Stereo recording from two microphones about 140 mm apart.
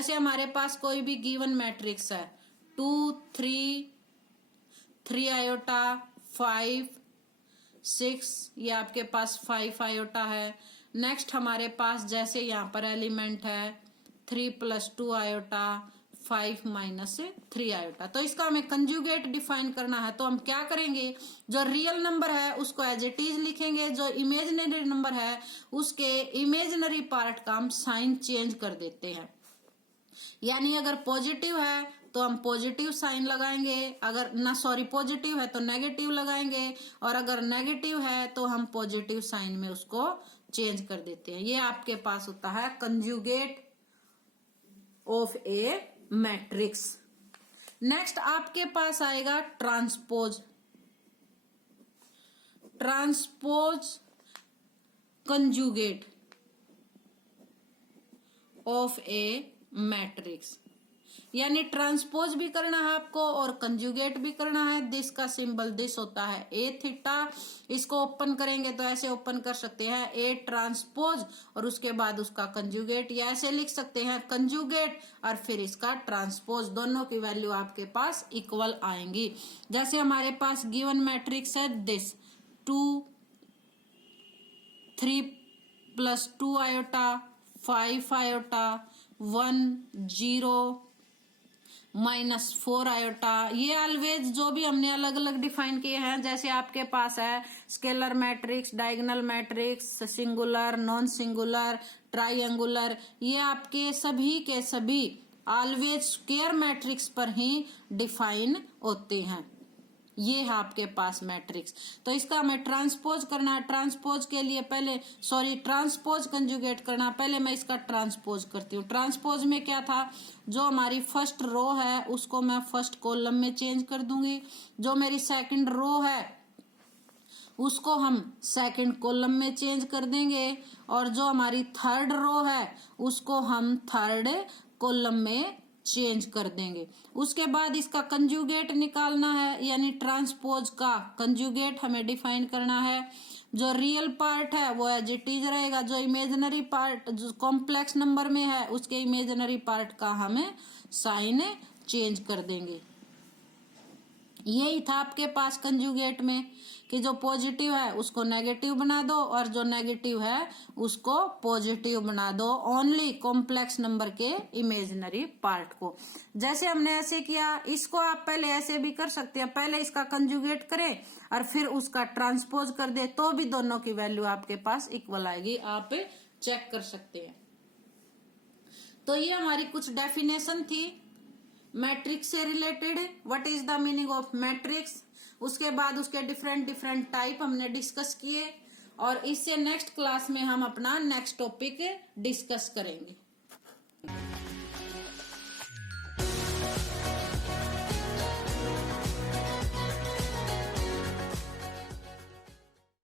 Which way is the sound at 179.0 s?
35° right (ahead or behind).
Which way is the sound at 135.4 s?
30° right (ahead or behind).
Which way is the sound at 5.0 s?
35° right (ahead or behind).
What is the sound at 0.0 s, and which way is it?
A woman's voice, 30° right (ahead or behind).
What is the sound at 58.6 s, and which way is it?
Speech, 40° right (ahead or behind).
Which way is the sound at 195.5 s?
10° right (ahead or behind).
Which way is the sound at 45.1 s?
20° right (ahead or behind).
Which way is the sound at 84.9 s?
40° right (ahead or behind).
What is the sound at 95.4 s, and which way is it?
A woman's voice, 10° right (ahead or behind).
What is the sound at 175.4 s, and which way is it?
Speech, 35° right (ahead or behind).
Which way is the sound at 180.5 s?
35° right (ahead or behind).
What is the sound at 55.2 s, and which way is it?
A man's voice, 45° right (ahead or behind).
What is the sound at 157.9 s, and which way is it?
Speech, 35° right (ahead or behind).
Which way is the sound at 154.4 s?
35° right (ahead or behind).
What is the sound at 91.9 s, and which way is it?
A woman's voice, 40° right (ahead or behind).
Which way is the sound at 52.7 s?
30° right (ahead or behind).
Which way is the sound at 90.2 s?
40° right (ahead or behind).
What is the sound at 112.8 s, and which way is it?
Speech, 35° right (ahead or behind).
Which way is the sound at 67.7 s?
30° right (ahead or behind).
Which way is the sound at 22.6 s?
30° right (ahead or behind).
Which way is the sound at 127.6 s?
35° right (ahead or behind).